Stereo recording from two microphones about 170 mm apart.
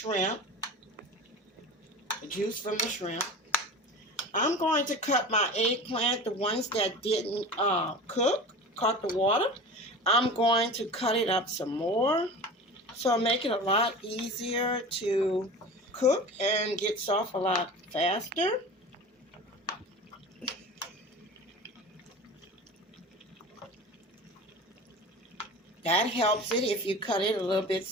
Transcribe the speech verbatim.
shrimp, the juice from the shrimp. I'm going to cut my eggplant, the ones that didn't uh, cook, caught the water. I'm going to cut it up some more, so make it a lot easier to cook and get soft a lot faster. That helps it if you cut it a little bit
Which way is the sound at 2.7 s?
45° left (ahead or behind).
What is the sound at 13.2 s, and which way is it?
Speech, 35° left (ahead or behind).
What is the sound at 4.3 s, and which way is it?
Speech, 50° left (ahead or behind).